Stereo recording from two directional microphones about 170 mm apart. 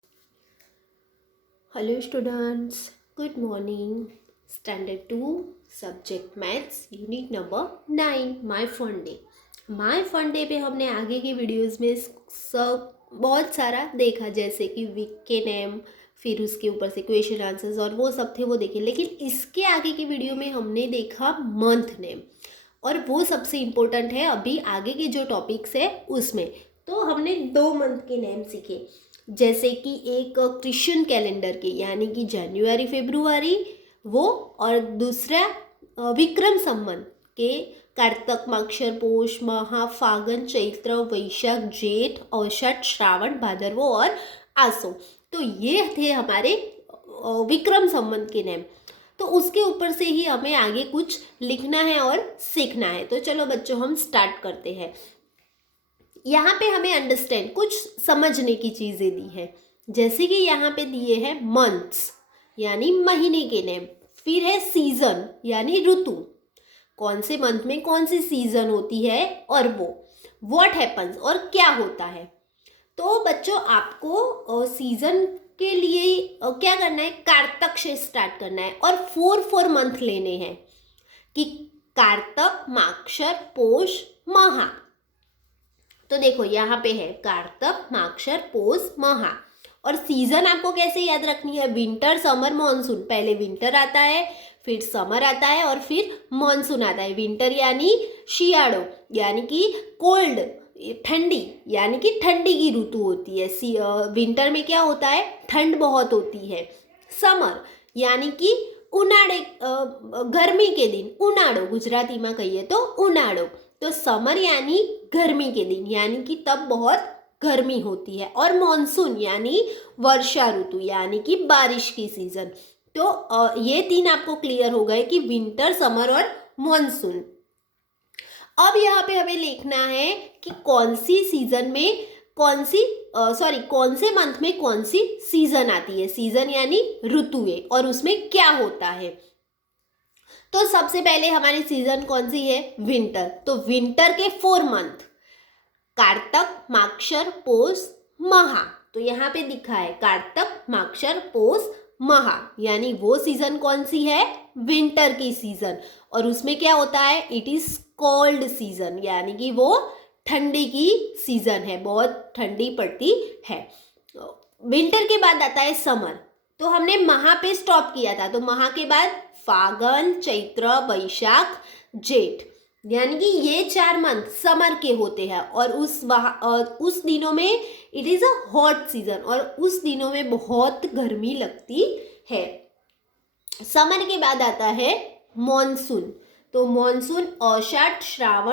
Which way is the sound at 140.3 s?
40° left (ahead or behind).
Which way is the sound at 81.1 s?
40° left (ahead or behind).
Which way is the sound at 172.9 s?
45° left (ahead or behind).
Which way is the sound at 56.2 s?
45° left (ahead or behind).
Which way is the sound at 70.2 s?
40° left (ahead or behind).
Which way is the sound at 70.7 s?
40° left (ahead or behind).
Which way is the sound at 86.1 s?
55° left (ahead or behind).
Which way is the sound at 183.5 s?
40° left (ahead or behind).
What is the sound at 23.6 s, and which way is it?
A woman's voice, 45° left (ahead or behind).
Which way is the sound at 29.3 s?
55° left (ahead or behind).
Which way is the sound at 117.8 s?
35° left (ahead or behind).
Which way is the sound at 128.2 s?
50° left (ahead or behind).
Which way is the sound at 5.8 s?
35° left (ahead or behind).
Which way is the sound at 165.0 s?
35° left (ahead or behind).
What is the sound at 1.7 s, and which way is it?
A woman's voice, 30° left (ahead or behind).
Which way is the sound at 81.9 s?
35° left (ahead or behind).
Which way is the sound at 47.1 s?
45° left (ahead or behind).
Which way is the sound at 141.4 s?
40° left (ahead or behind).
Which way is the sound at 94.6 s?
35° left (ahead or behind).